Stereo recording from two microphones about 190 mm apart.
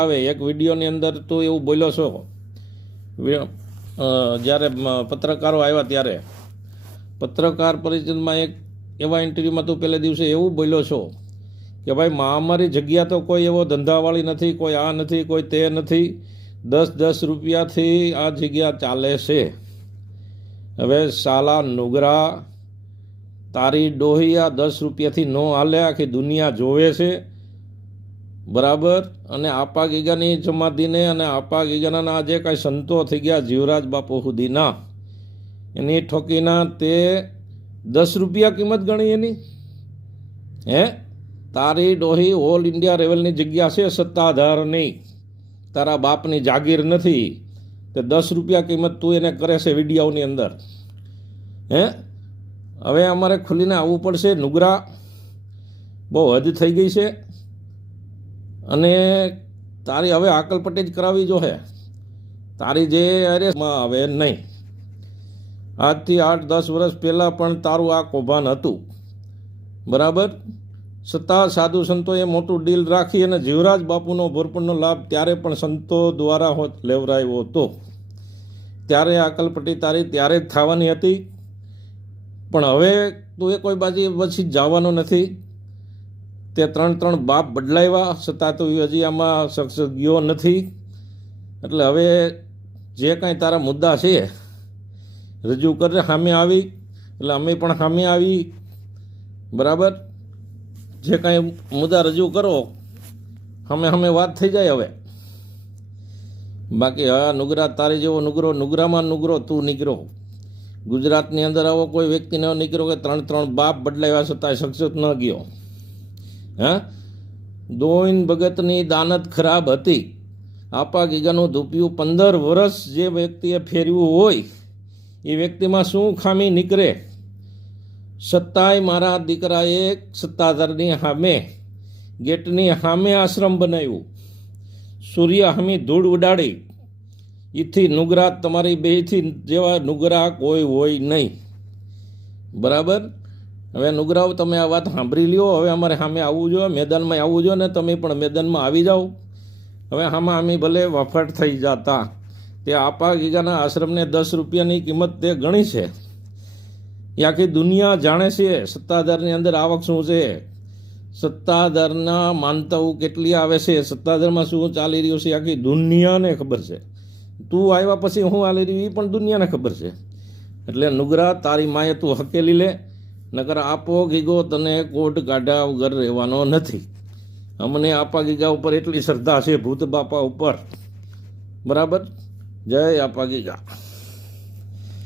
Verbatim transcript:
આવે એક વિડીયોની અંદર તું એવું બોલ્યો છો જ્યારે પત્રકારો આવ્યા ત્યારે પત્રકાર પરિષદમાં એક એવા ઇન્ટરવ્યૂમાં તું પહેલે દિવસે એવું બોલ્યો છો કે ભાઈ અમારી જગ્યા તો કોઈ એવો ધંધાવાળી નથી, કોઈ આ નથી, કોઈ તે નથી, દસ દસ રૂપિયાથી આ જગ્યા ચાલે છે. હવે સાલા નુગરા તારી ડોહી આ દસ રૂપિયાથી ન હાલે, આખી દુનિયા જોવે છે બરાબર. અને આપા ગીગાની જમાતીને અને આપા ગીગાના જે કાંઈ સંતો થઈ ગયા જીવરાજ બાપુ સુધીના એની ઠોકીના તે દસ રૂપિયા કિંમત ગણી એની. હે તારી ડોહી ઓલ ઇન્ડિયા લેવલની જગ્યા છે, સત્તાધારની, તારા બાપની જાગીર નથી. તે દસ રૂપિયા કિંમત તું એને કરે છે વિડીયોની અંદર. હે હવે અમારે ખુલીને આવવું પડશે. નુગરા બહુ હદ થઈ ગઈ છે અને તારી હવે આકલપટ્ટી જ કરાવી જો હે. તારી જે અરેમાં હવે નહીં. આજથી આઠ દસ વર્ષ પહેલાં પણ તારું આ કૌભાંડ હતું બરાબર. છતાં સાધુ સંતોએ મોટું ડીલ રાખી અને જીવરાજ બાપુનો ભરપૂરનો લાભ ત્યારે પણ સંતો દ્વારા હોત લેવરાયો હતો. ત્યારે આકલપટ્ટી તારી ત્યારે જ થવાની હતી. પણ હવે તું એ કોઈ બાજુ પછી જવાનો નથી. તે ત્રણ ત્રણ બાપ બદલાવ્યા છતાં તું હજી આમાં સક્સેસ ગયો નથી. એટલે હવે જે કાંઈ તારા મુદ્દા છે રજૂ કરે. સામે આવી એટલે અમે પણ સામે આવી બરાબર. જે કાંઈ મુદ્દા રજૂ કરો અમે અમે વાત થઈ જાય હવે. બાકી હા નુગરા તારી જેવો નુગરો, નુગરામાં નુગરો તું નીકળો. ગુજરાતની અંદર આવો કોઈ વ્યક્તિ ન નીકળ્યો કે ત્રણ ત્રણ બાપ બદલાવ્યા છતાં સક્સેસ ન ગયો. હા દોઈન ભગતની દાનત ખરાબ હતી. આપા ગીગાનું ધૂપિયું પંદર વર્ષ જે વ્યક્તિએ ફેરવ્યું હોય એ વ્યક્તિમાં શું ખામી નીકળે. સત્તાય મારા દીકરાએ સત્તાધારની સામે ગેટની સામે આશ્રમ બનાવ્યું, સૂર્ય સામે ધૂળ ઉડાડી. એથી નુગરા તમારી બેથી જેવા નુગરા કોઈ હોય નહીં બરાબર. હવે નુગરાઓ તમે આ વાત સાંભળી લ્યો. હવે અમારે સામે આવવું જોઈએ, મેદાનમાં આવવું જોઈએ ને તમે પણ મેદાનમાં આવી જાઓ. હવે આમાં અમે ભલે વફાટ થઈ જતા. તે આપા ગીગાના આશ્રમને દસ રૂપિયાની કિંમત તે ગણી છે. એ આખી દુનિયા જાણે છે સત્તાધારની અંદર આવક શું છે, સત્તાધારના માનતાઓ કેટલી આવે છે, સત્તાધારમાં શું ચાલી રહ્યું છે આખી દુનિયાને ખબર છે. તું આવ્યા પછી હું ચાલી રહ્યું એ પણ દુનિયાને ખબર છે. એટલે નુગરા તારી માએ તું હકેલી લે, નકર આપો ગીગો તને કોટ કાઢ્યા વગર રહેવાનો નથી. અમને આપા ગીગા ઉપર એટલી શ્રદ્ધા છે, ભૂત બાપા ઉપર બરાબર. જય આપા ગીગા.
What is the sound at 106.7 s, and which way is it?
Speech, 20° left (ahead or behind).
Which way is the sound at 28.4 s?
15° left (ahead or behind).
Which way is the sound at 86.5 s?
20° left (ahead or behind).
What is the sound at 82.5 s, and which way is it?
A man's voice, 20° left (ahead or behind).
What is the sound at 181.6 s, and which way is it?
A man's voice, 20° left (ahead or behind).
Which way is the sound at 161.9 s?
20° left (ahead or behind).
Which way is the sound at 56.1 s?
20° left (ahead or behind).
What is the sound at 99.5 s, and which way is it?
Speech, 20° left (ahead or behind).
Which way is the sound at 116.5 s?
20° left (ahead or behind).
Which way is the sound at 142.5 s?
15° left (ahead or behind).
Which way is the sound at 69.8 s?
20° left (ahead or behind).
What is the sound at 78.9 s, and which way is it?
A man's voice, 20° left (ahead or behind).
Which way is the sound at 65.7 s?
20° left (ahead or behind).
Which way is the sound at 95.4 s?
20° left (ahead or behind).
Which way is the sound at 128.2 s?
20° left (ahead or behind).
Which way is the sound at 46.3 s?
20° left (ahead or behind).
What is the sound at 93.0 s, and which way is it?
Speech, 20° left (ahead or behind).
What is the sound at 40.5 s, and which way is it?
A man's voice, 15° left (ahead or behind).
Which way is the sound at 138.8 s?
20° left (ahead or behind).